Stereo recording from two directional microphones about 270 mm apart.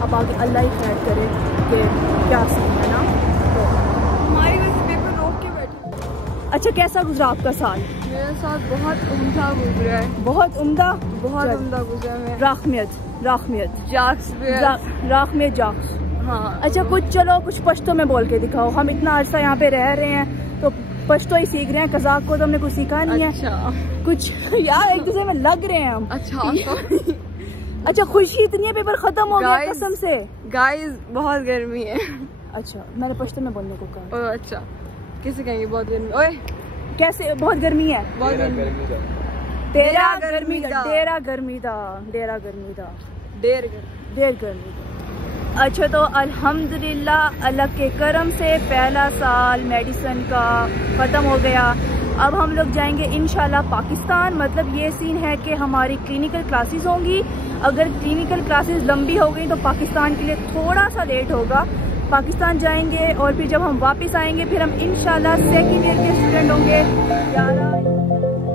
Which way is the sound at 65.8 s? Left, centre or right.
Left.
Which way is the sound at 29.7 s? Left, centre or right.
Centre.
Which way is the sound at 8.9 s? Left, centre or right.
Left.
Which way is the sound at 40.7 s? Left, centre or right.
Centre.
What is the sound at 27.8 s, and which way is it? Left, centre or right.
Speech, centre.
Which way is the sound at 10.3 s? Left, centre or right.
Centre.